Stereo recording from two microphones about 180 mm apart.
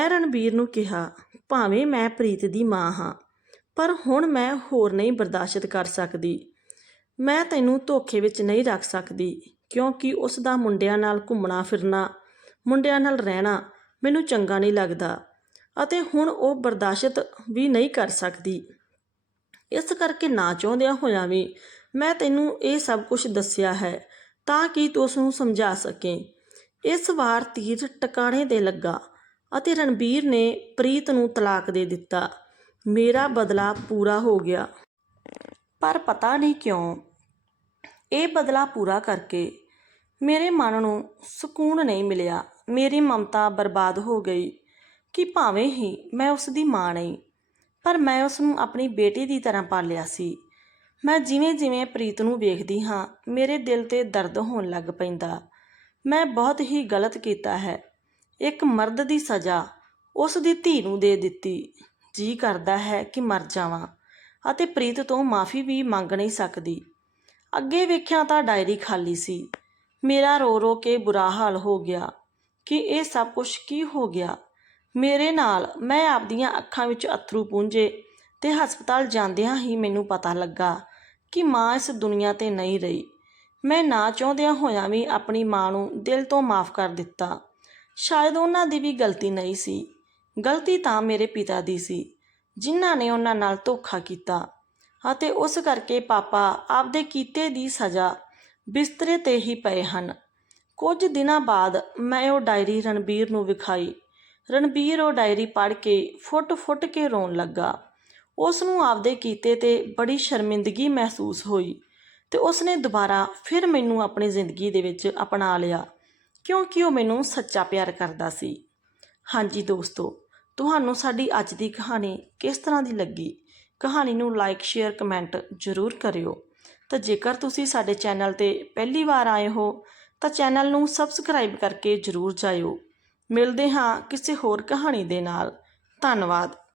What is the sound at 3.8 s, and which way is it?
A woman's voice, centre (ahead or behind).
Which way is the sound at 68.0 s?
5° right (ahead or behind).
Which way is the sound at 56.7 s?
5° right (ahead or behind).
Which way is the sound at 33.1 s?
Centre (ahead or behind).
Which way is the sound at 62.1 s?
5° right (ahead or behind).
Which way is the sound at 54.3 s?
Centre (ahead or behind).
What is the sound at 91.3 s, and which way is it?
Speech, 5° right (ahead or behind).